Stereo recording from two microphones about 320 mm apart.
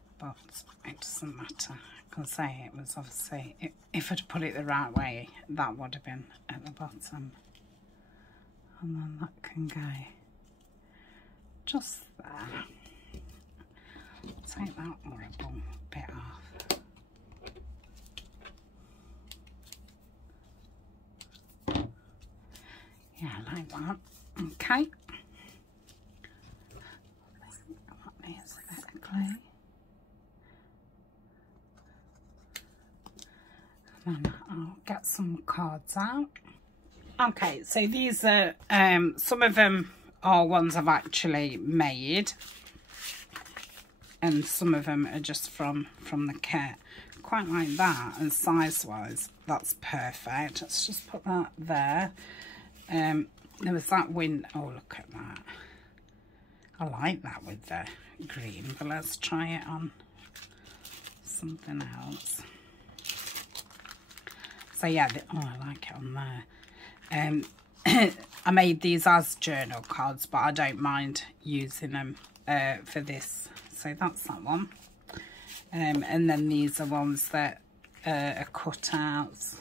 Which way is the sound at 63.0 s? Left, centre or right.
Centre.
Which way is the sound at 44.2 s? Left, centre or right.
Centre.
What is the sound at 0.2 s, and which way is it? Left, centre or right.
Speech, centre.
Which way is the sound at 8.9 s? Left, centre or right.
Centre.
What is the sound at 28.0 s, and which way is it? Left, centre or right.
Whispering, centre.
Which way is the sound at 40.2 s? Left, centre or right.
Centre.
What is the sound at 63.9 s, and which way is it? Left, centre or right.
Speech, centre.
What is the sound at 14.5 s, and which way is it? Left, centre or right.
Speech, centre.